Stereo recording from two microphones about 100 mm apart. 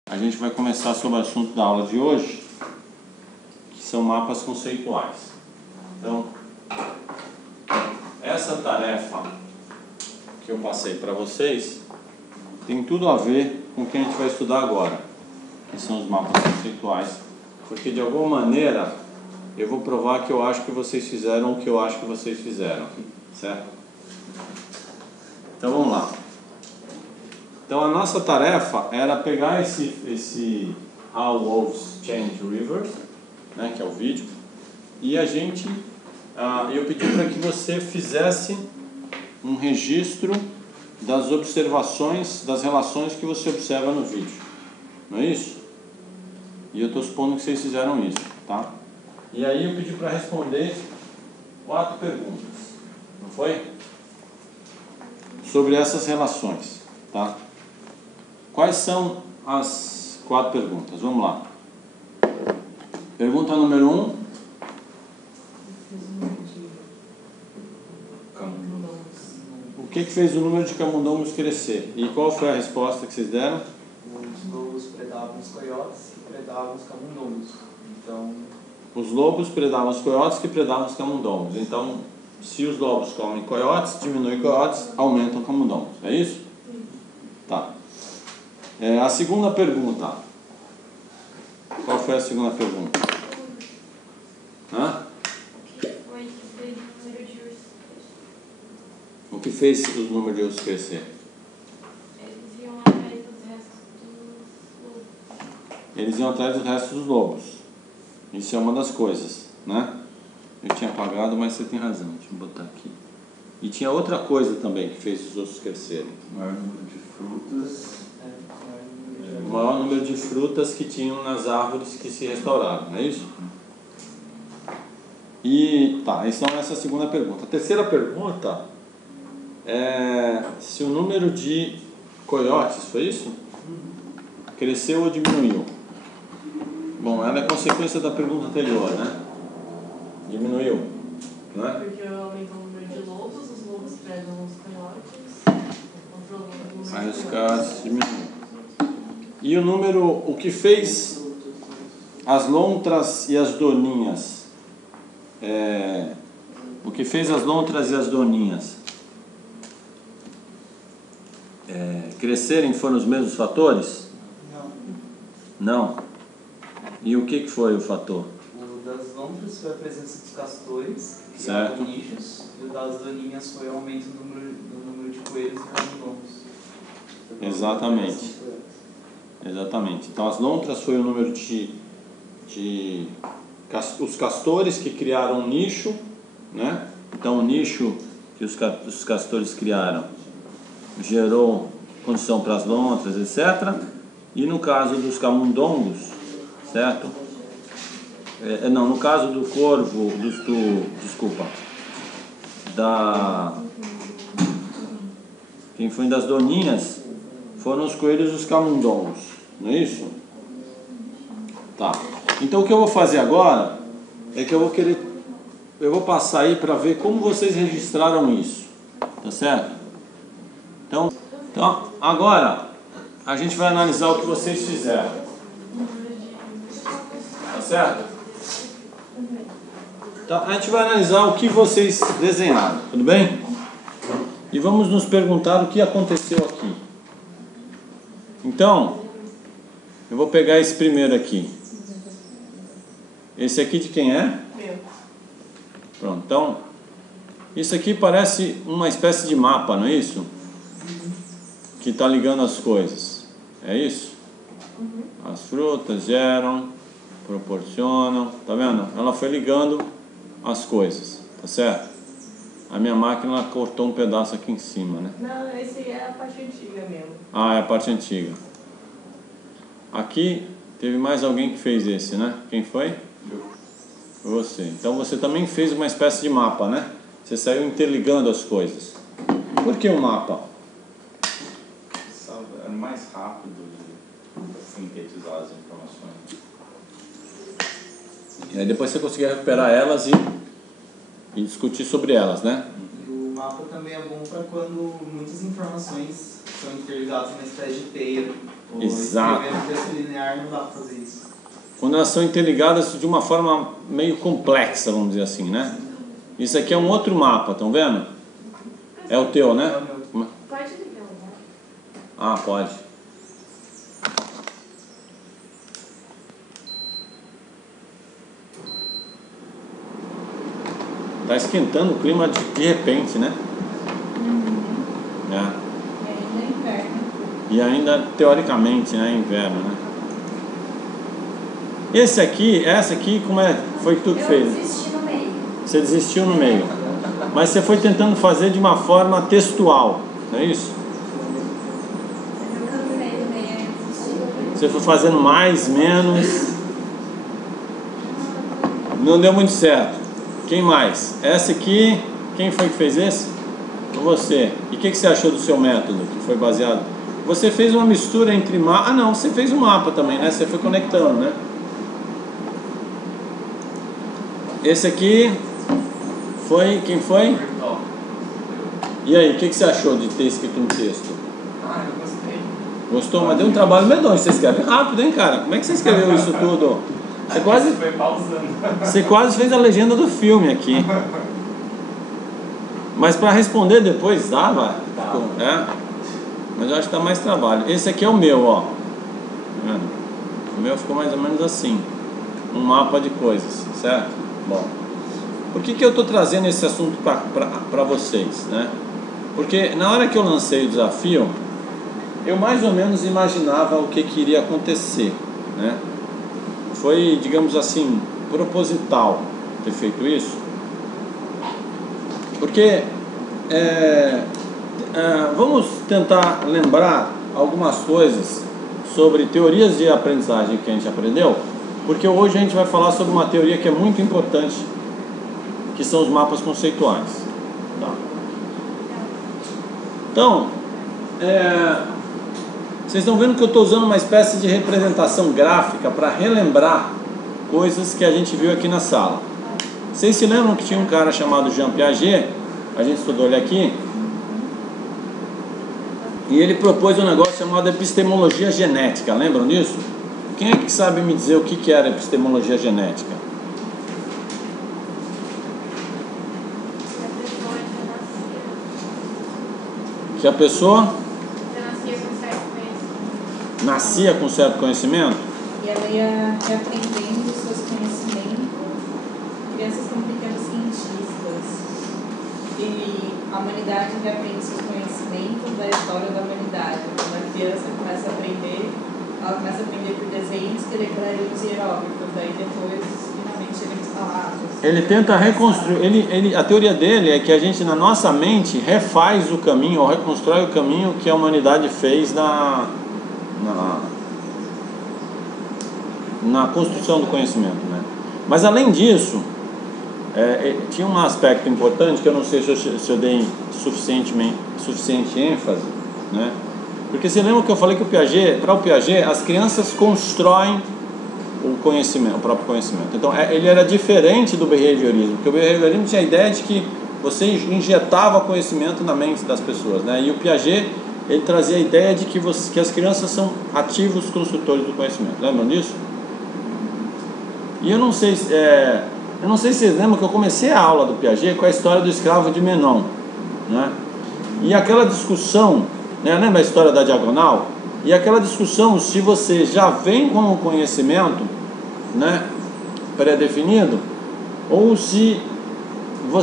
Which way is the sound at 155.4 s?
5° right (ahead or behind).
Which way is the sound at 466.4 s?
45° right (ahead or behind).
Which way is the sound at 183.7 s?
Centre (ahead or behind).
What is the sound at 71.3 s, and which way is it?
Speech, 10° right (ahead or behind).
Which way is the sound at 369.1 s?
5° right (ahead or behind).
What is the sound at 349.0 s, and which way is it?
Speech, 5° right (ahead or behind).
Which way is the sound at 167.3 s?
5° left (ahead or behind).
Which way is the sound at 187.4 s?
5° left (ahead or behind).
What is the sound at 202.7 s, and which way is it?
Speech, 5° left (ahead or behind).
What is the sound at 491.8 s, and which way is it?
Speech, 5° right (ahead or behind).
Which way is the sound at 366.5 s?
5° right (ahead or behind).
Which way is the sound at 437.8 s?
5° right (ahead or behind).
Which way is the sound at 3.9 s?
5° right (ahead or behind).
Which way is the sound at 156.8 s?
15° right (ahead or behind).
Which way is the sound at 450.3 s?
5° left (ahead or behind).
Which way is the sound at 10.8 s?
15° left (ahead or behind).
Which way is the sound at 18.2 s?
5° right (ahead or behind).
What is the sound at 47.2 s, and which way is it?
A man's voice, 5° right (ahead or behind).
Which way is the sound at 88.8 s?
5° right (ahead or behind).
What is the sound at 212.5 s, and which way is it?
Speech, 10° right (ahead or behind).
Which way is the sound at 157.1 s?
5° right (ahead or behind).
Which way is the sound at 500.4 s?
5° right (ahead or behind).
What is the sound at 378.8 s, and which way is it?
A man's voice, 5° right (ahead or behind).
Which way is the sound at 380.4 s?
10° right (ahead or behind).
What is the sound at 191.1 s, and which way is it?
Speech, 5° left (ahead or behind).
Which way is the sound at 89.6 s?
20° right (ahead or behind).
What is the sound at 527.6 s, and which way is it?
Speech, 5° right (ahead or behind).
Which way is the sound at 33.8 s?
15° left (ahead or behind).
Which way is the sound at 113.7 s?
5° left (ahead or behind).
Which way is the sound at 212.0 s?
25° right (ahead or behind).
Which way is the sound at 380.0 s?
5° right (ahead or behind).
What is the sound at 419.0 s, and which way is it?
A man's voice, 5° right (ahead or behind).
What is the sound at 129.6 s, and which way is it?
Speech, 10° right (ahead or behind).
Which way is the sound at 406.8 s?
5° right (ahead or behind).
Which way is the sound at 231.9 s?
15° right (ahead or behind).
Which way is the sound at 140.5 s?
10° right (ahead or behind).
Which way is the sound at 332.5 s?
5° right (ahead or behind).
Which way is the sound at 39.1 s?
10° right (ahead or behind).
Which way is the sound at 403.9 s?
5° right (ahead or behind).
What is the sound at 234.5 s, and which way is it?
Speech, 10° right (ahead or behind).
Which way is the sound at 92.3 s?
15° right (ahead or behind).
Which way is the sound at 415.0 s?
10° right (ahead or behind).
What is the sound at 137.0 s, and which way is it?
Speech, 5° left (ahead or behind).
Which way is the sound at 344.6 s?
5° right (ahead or behind).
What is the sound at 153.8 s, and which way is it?
Speech, 15° right (ahead or behind).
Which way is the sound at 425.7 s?
5° right (ahead or behind).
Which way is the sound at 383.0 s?
5° right (ahead or behind).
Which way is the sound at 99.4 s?
5° right (ahead or behind).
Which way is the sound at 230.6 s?
Centre (ahead or behind).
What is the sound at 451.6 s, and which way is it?
Speech, 5° right (ahead or behind).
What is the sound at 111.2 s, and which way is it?
A man's voice, centre (ahead or behind).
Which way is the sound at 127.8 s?
15° right (ahead or behind).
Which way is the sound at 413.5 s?
Centre (ahead or behind).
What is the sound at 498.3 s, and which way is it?
Speech, centre (ahead or behind).